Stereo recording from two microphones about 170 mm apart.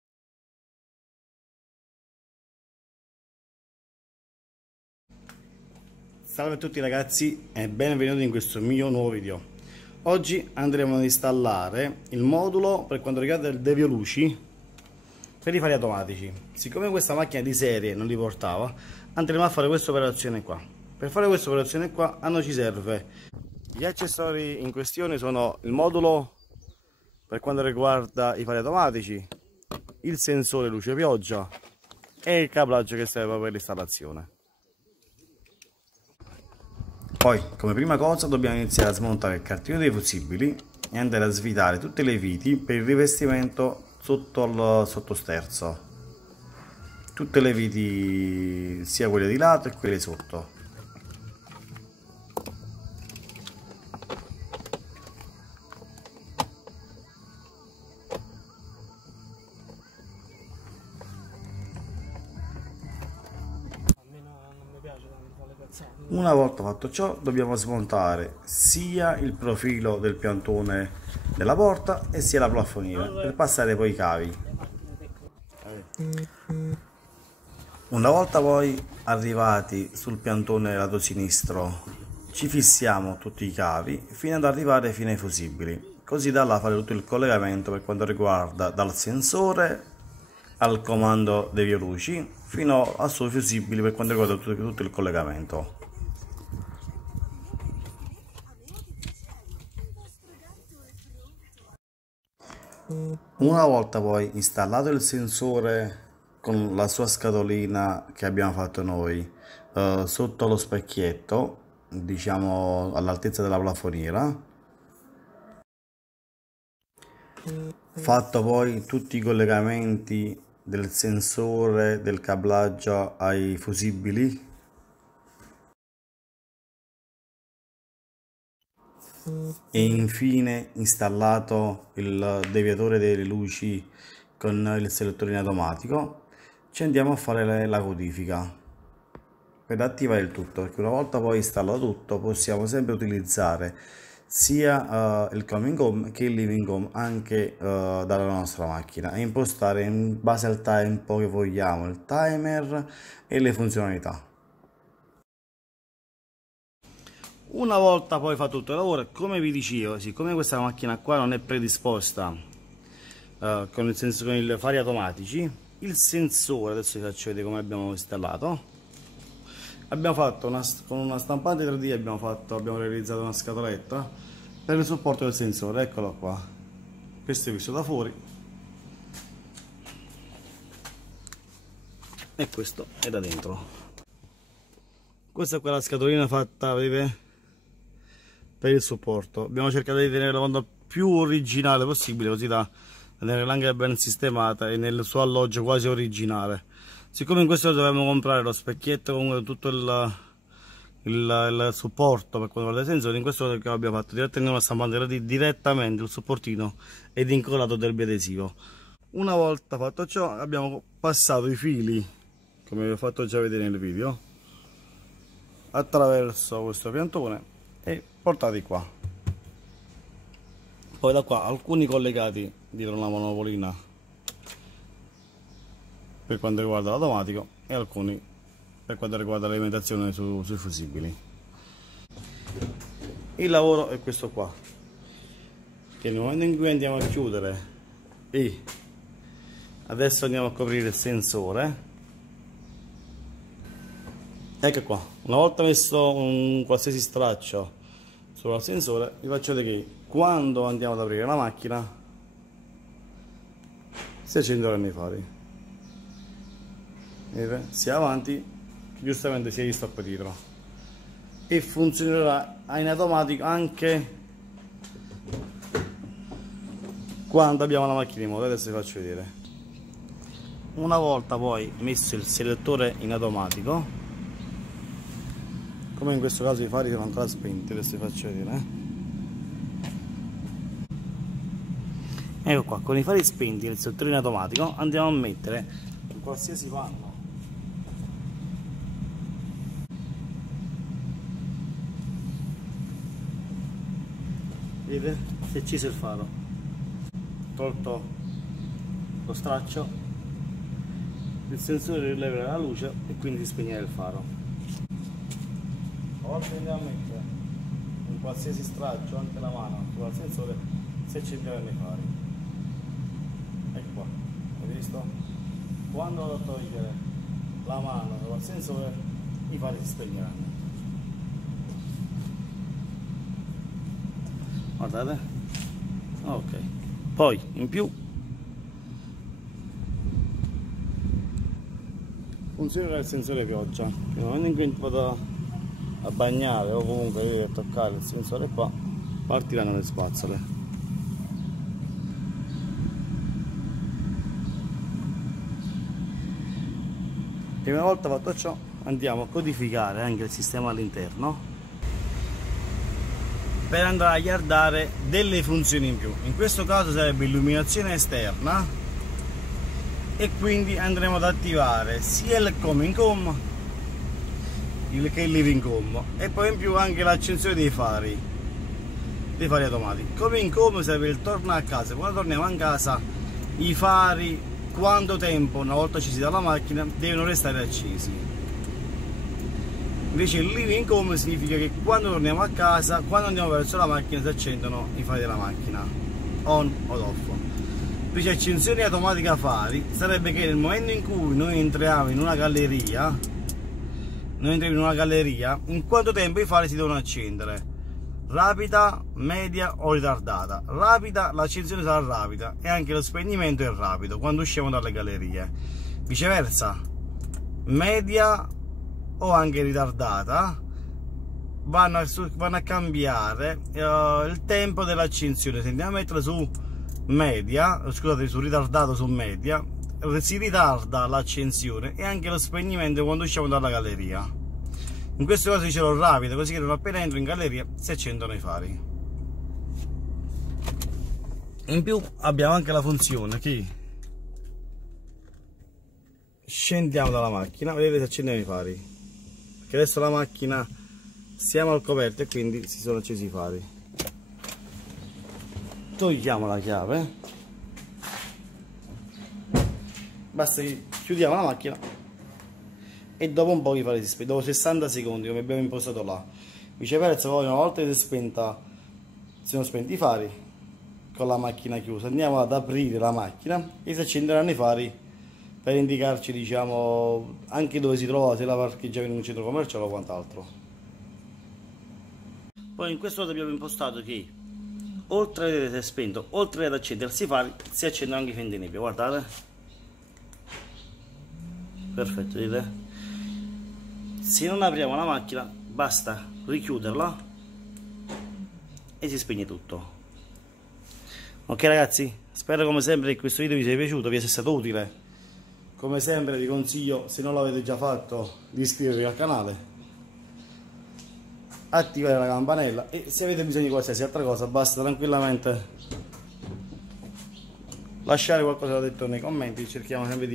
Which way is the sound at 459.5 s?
10° right (ahead or behind).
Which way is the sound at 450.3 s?
10° right (ahead or behind).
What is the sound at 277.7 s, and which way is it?
Speech, 10° left (ahead or behind).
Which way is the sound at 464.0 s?
10° right (ahead or behind).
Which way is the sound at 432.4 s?
15° right (ahead or behind).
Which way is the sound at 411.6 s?
5° right (ahead or behind).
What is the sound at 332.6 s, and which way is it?
Speech, 30° right (ahead or behind).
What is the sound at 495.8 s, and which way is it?
Speech, 25° right (ahead or behind).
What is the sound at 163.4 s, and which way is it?
Speech, 5° left (ahead or behind).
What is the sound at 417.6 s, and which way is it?
A man's voice, centre (ahead or behind).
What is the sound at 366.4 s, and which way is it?
Speech, 5° left (ahead or behind).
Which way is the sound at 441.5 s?
10° left (ahead or behind).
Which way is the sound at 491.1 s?
5° right (ahead or behind).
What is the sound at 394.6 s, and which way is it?
Speech, 5° left (ahead or behind).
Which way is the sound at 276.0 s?
25° right (ahead or behind).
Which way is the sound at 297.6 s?
15° right (ahead or behind).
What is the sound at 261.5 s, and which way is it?
A man's voice, 20° right (ahead or behind).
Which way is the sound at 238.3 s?
Centre (ahead or behind).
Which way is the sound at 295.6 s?
15° right (ahead or behind).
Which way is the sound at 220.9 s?
35° right (ahead or behind).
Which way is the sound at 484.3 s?
5° right (ahead or behind).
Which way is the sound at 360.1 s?
Centre (ahead or behind).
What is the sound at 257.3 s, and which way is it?
Speech, 10° right (ahead or behind).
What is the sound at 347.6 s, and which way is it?
Speech, 20° right (ahead or behind).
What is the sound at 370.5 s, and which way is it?
Speech, 5° left (ahead or behind).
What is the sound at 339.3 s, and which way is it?
Speech, 50° right (ahead or behind).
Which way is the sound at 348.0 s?
15° right (ahead or behind).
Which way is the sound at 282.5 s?
10° right (ahead or behind).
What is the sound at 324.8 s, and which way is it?
Speech, 5° right (ahead or behind).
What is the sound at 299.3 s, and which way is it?
Speech, 15° right (ahead or behind).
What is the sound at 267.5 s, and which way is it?
Speech, 10° right (ahead or behind).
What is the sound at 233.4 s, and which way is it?
Speech, 10° right (ahead or behind).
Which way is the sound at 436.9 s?
5° left (ahead or behind).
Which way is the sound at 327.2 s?
10° left (ahead or behind).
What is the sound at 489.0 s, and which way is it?
Speech, 5° right (ahead or behind).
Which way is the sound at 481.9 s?
10° right (ahead or behind).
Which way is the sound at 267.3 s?
25° right (ahead or behind).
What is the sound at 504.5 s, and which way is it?
Speech, 35° right (ahead or behind).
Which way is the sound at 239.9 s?
10° left (ahead or behind).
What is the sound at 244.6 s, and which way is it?
A man's voice, 30° right (ahead or behind).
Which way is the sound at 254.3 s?
20° right (ahead or behind).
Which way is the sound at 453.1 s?
Centre (ahead or behind).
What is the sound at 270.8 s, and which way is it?
Speech, 5° right (ahead or behind).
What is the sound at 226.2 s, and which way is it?
Speech, 30° right (ahead or behind).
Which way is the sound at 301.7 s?
10° right (ahead or behind).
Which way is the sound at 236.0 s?
40° right (ahead or behind).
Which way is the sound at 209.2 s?
10° right (ahead or behind).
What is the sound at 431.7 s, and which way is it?
A man's voice, 5° left (ahead or behind).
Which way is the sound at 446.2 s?
15° right (ahead or behind).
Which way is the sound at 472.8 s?
Centre (ahead or behind).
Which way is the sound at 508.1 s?
5° left (ahead or behind).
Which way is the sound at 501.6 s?
20° right (ahead or behind).